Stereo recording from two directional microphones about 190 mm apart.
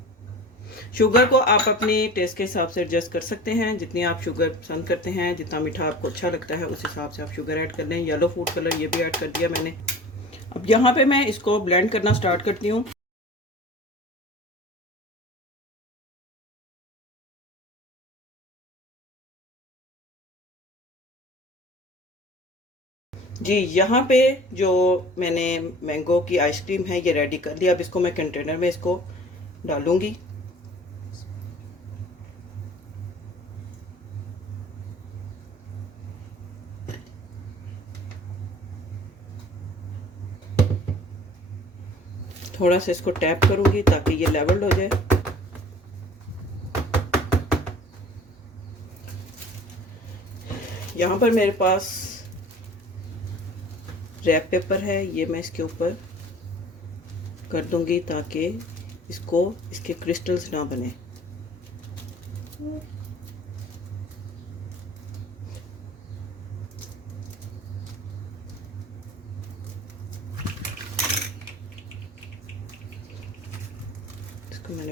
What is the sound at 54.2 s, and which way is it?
Speech, 45° left (ahead or behind).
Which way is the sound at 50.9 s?
45° left (ahead or behind).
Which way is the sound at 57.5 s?
45° left (ahead or behind).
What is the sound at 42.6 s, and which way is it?
Speech, 40° left (ahead or behind).